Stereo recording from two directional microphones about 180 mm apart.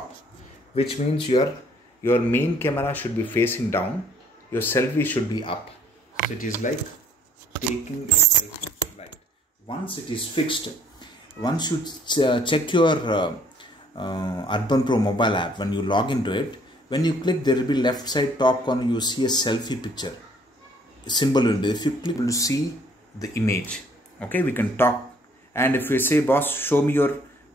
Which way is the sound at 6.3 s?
50° left (ahead or behind).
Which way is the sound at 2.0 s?
10° left (ahead or behind).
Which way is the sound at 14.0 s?
25° left (ahead or behind).